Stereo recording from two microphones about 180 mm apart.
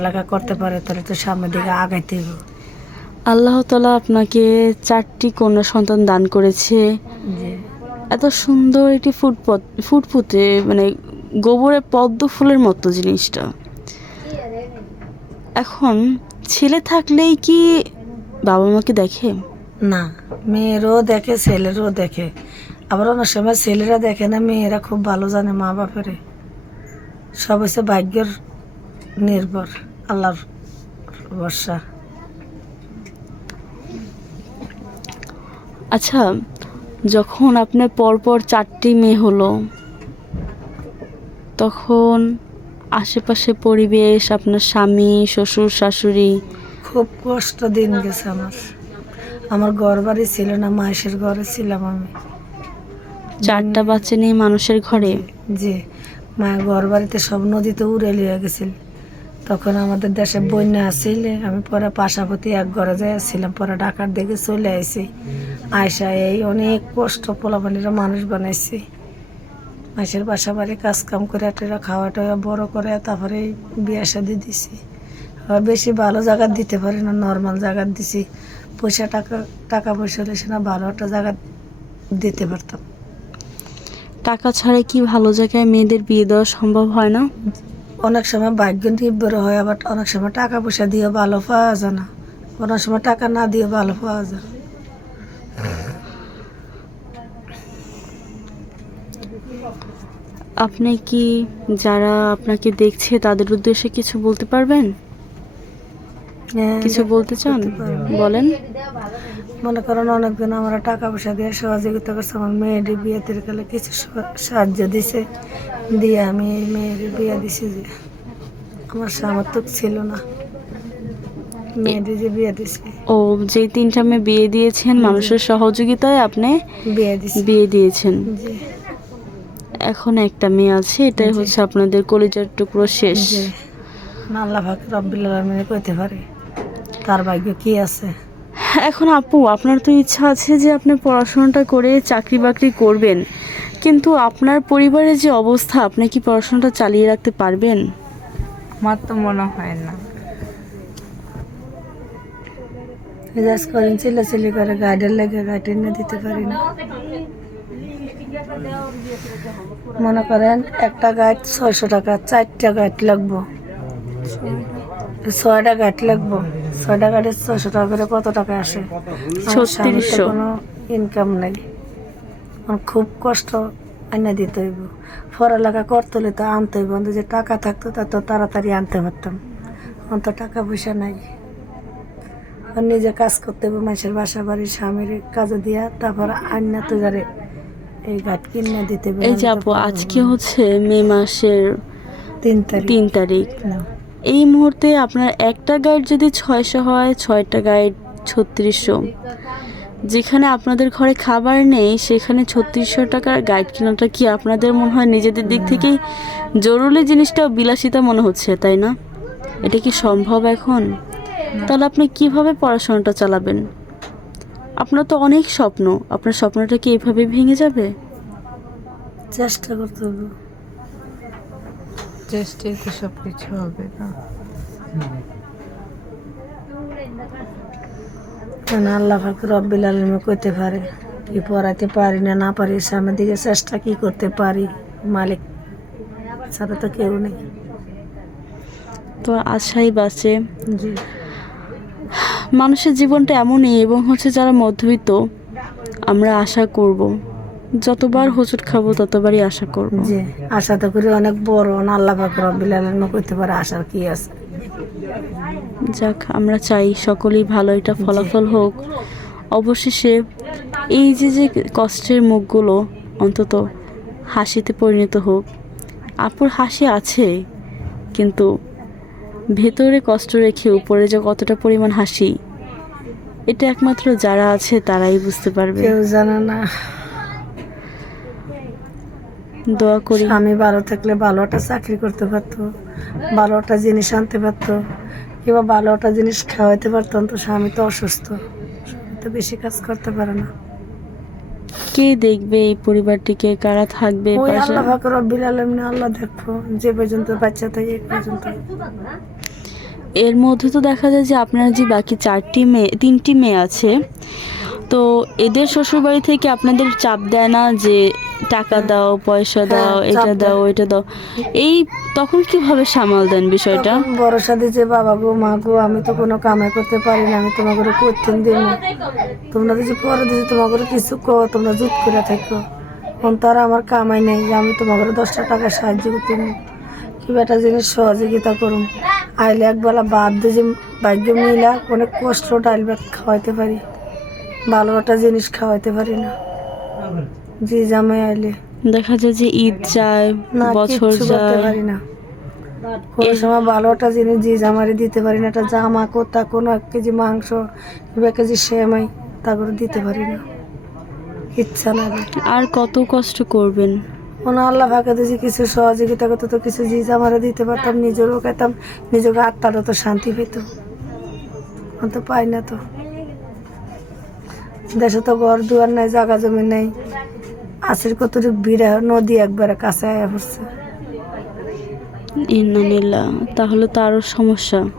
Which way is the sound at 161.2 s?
15° right (ahead or behind).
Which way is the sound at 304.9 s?
30° left (ahead or behind).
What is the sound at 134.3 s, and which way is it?
A woman's voice, 15° right (ahead or behind).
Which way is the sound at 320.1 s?
10° left (ahead or behind).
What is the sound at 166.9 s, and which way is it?
A woman's voice, 5° right (ahead or behind).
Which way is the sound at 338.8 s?
35° left (ahead or behind).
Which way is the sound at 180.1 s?
15° right (ahead or behind).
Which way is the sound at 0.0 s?
10° right (ahead or behind).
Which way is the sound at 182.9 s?
25° right (ahead or behind).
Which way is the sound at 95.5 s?
15° right (ahead or behind).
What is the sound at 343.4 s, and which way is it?
Speech, 5° right (ahead or behind).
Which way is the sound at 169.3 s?
20° left (ahead or behind).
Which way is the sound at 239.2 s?
25° left (ahead or behind).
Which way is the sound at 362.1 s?
10° right (ahead or behind).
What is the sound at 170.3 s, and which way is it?
A woman's voice, 5° right (ahead or behind).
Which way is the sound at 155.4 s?
Centre (ahead or behind).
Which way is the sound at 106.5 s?
15° right (ahead or behind).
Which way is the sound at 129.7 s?
10° left (ahead or behind).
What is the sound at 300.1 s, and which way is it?
A woman's voice, 30° left (ahead or behind).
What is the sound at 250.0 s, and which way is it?
A woman's voice, 10° right (ahead or behind).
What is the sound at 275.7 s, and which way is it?
Music, 20° right (ahead or behind).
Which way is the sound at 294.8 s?
10° right (ahead or behind).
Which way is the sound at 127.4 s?
15° left (ahead or behind).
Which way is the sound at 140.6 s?
15° left (ahead or behind).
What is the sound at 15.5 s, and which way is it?
Speech, 5° left (ahead or behind).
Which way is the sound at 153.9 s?
10° right (ahead or behind).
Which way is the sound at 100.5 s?
10° left (ahead or behind).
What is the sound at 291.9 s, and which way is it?
Speech, 25° left (ahead or behind).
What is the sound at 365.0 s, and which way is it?
Speech, 15° left (ahead or behind).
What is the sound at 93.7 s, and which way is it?
Speech, 10° right (ahead or behind).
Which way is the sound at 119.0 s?
15° right (ahead or behind).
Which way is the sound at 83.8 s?
20° left (ahead or behind).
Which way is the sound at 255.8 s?
20° left (ahead or behind).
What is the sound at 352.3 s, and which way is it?
A woman's voice, 35° left (ahead or behind).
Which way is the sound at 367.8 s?
10° right (ahead or behind).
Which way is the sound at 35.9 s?
5° left (ahead or behind).